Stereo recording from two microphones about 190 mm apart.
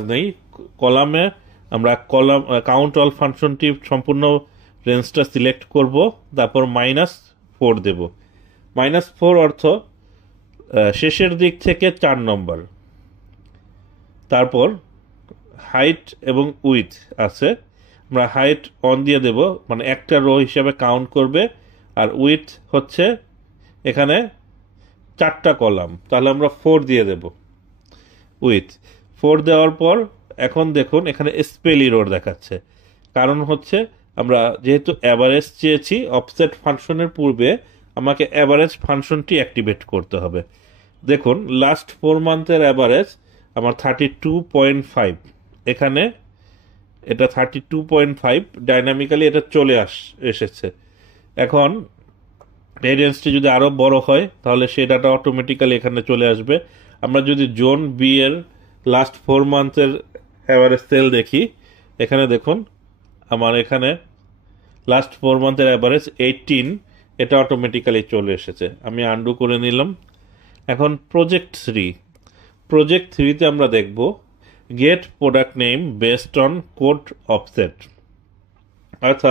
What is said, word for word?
নেই। কলামে আমরা কলাম কাউন্ট অল ফাংশনটি সম্পূর্ণ রেঞ্জটা সিলেক্ট করব, তারপর মাইনাস ফোর দেব। মাইনাস ফোর অর্থ শেষের দিক থেকে চার নম্বর। তারপর হাইট এবং উইথ আছে, আমরা হাইট অন দিয়ে দেব, মানে একটা রো হিসাবে কাউন্ট করবে। আর উইথ হচ্ছে এখানে চারটা কলাম, তাহলে আমরা ফোর দিয়ে দেব। উইথ ফোর দেওয়ার পর এখন দেখুন এখানে স্পেল এরর দেখাচ্ছে, কারণ হচ্ছে আমরা যেহেতু অ্যাভারেজ চেয়েছি, অফসেট ফাংশনের পূর্বে আমাকে অ্যাভারেজ ফাংশনটি অ্যাক্টিভেট করতে হবে। দেখুন লাস্ট ফোর মান্থের অ্যাভারেজ আমার থার্টি টু পয়েন্ট ফাইভ, এখানে এটা thirty two point five dynamically এটা চলে আস এসেছে। এখন ভেরিয়েন্সটি যদি আরও বড় হয় তাহলে সেটাটা অটোমেটিক্যালি এখানে চলে আসবে। আমরা যদি জোন বি এর লাস্ট ফোর মান্থের অ্যাভারেজ সেল দেখি, এখানে দেখুন আমার এখানে লাস্ট ফোর মান্থের অ্যাভারেজ এইটিন, এটা অটোমেটিক্যালি চলে এসেছে। আমি আন্ডু করে নিলাম। এখন প্রজেক্ট থ্রি, প্রজেক্ট থ্রিতে আমরা দেখব gate product name based on code offset, অর্থাৎ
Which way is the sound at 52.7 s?
45° right (ahead or behind).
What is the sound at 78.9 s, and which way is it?
Speech, 40° right (ahead or behind).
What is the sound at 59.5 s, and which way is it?
Speech, 40° right (ahead or behind).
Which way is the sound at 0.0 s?
40° right (ahead or behind).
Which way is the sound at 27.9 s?
45° right (ahead or behind).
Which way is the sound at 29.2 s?
40° right (ahead or behind).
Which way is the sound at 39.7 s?
45° right (ahead or behind).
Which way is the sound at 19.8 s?
40° right (ahead or behind).